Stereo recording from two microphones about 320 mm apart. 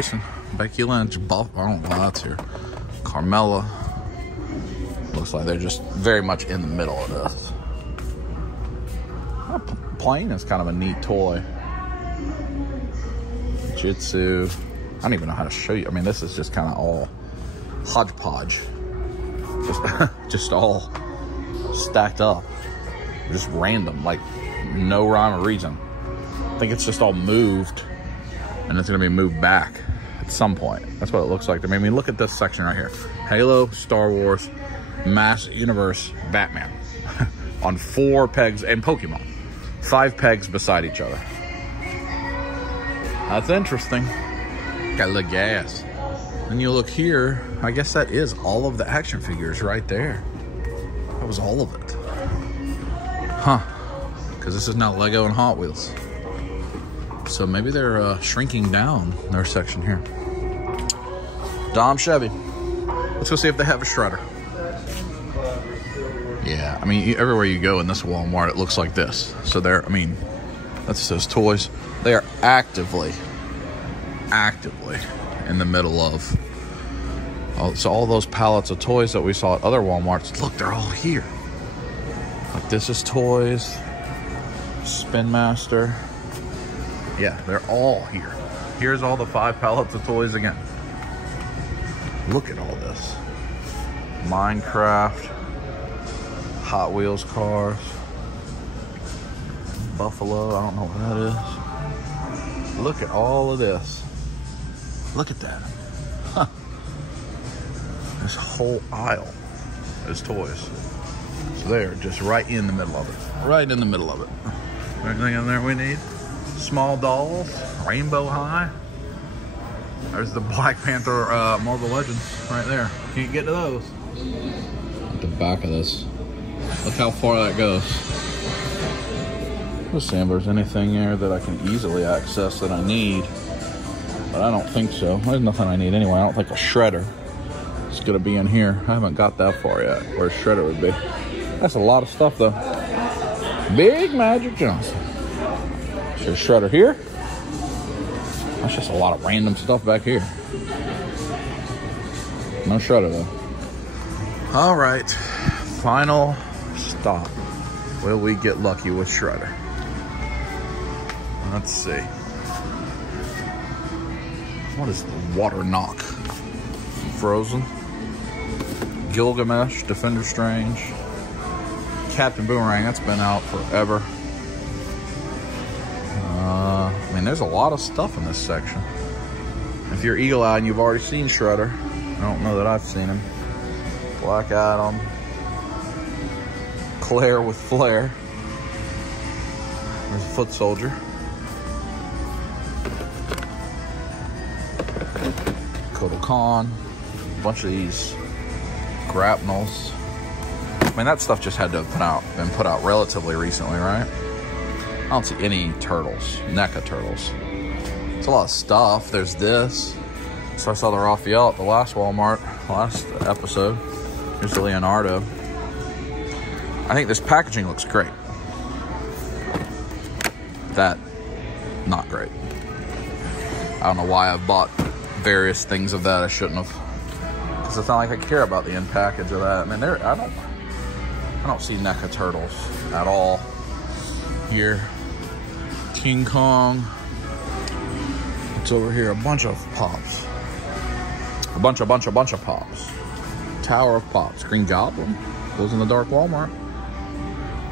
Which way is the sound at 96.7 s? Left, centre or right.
Centre.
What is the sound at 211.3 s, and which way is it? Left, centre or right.
Speech, centre.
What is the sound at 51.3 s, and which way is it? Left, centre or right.
Speech, centre.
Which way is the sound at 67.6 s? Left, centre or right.
Centre.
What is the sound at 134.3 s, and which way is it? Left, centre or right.
Speech, centre.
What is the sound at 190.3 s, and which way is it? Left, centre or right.
Speech, centre.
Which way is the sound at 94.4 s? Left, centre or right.
Centre.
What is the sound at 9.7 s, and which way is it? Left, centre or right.
Speech, centre.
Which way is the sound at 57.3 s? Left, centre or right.
Centre.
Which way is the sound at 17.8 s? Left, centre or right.
Centre.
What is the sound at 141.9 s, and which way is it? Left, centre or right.
Speech, right.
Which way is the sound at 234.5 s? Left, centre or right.
Centre.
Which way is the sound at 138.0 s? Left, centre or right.
Centre.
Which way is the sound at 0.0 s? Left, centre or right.
Centre.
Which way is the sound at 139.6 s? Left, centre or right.
Right.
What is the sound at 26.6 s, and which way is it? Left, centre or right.
Speech, centre.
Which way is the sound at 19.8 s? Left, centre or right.
Centre.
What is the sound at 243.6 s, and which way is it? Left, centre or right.
Speech, centre.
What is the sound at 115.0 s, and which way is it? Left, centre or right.
Speech, centre.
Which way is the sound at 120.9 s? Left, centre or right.
Centre.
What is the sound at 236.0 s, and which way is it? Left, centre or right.
Speech, centre.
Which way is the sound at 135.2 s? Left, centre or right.
Centre.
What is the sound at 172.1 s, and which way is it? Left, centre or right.
Speech, centre.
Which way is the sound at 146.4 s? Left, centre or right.
Centre.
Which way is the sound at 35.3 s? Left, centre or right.
Centre.